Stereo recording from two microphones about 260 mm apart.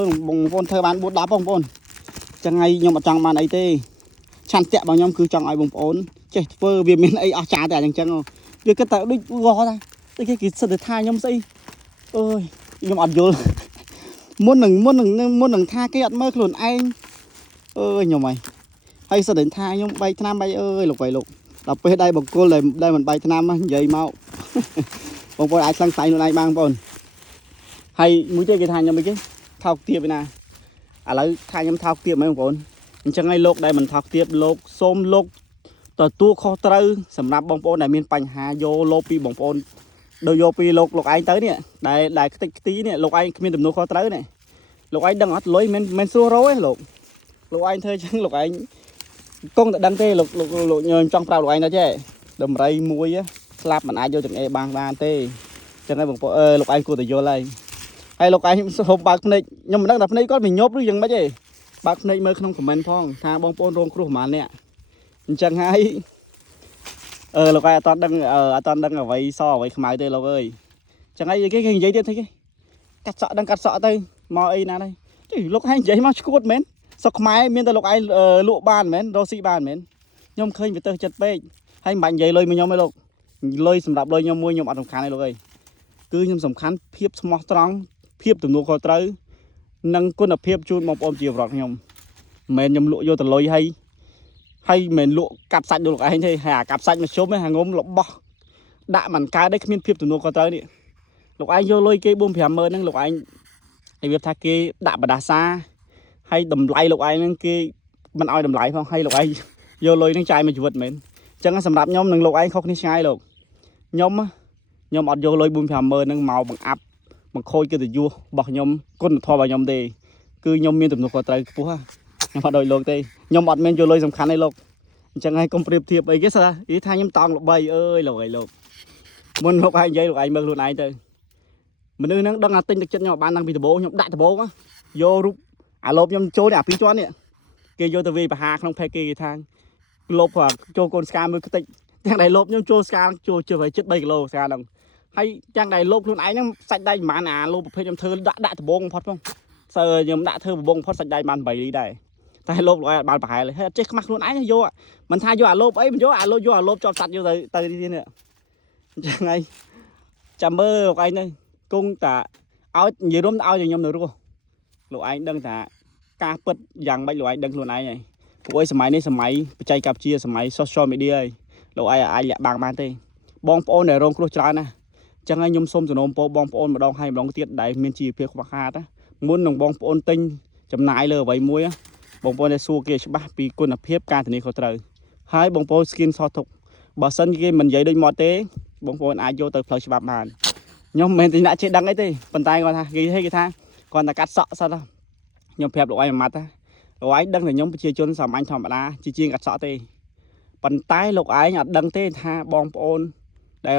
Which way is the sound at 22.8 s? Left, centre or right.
Centre.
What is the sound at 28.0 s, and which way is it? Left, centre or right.
Speech, centre.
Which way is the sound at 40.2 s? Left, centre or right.
Centre.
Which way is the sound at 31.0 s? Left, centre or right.
Centre.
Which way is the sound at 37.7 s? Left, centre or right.
Centre.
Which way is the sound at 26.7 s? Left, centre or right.
Centre.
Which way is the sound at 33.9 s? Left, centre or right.
Left.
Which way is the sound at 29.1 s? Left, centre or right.
Centre.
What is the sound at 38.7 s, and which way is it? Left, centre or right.
Speech, centre.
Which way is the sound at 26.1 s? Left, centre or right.
Centre.